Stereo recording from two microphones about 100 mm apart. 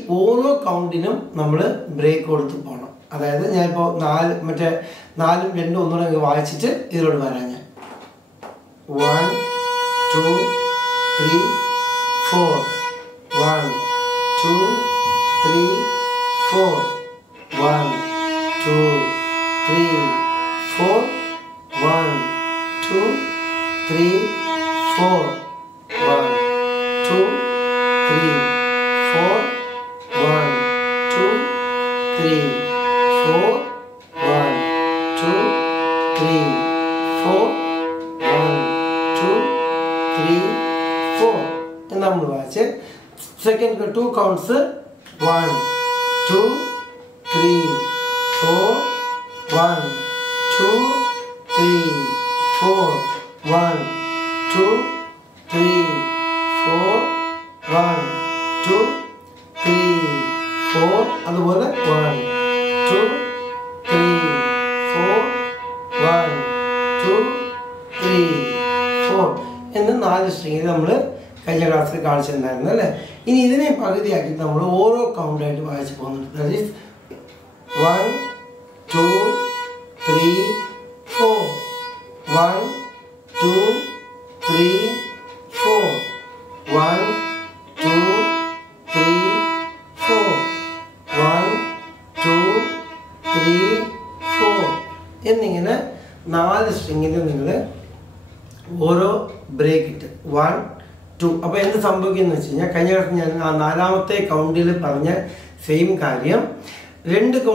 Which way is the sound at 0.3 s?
5° right (ahead or behind).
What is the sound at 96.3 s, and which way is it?
Speech, 5° right (ahead or behind).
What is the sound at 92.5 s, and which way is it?
Violin, centre (ahead or behind).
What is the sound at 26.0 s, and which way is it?
Music, centre (ahead or behind).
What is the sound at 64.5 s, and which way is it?
Music, 5° right (ahead or behind).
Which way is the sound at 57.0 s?
20° left (ahead or behind).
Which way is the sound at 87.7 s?
Centre (ahead or behind).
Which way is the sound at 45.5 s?
40° right (ahead or behind).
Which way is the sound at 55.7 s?
20° left (ahead or behind).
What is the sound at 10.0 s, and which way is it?
Speech, centre (ahead or behind).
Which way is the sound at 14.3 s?
5° right (ahead or behind).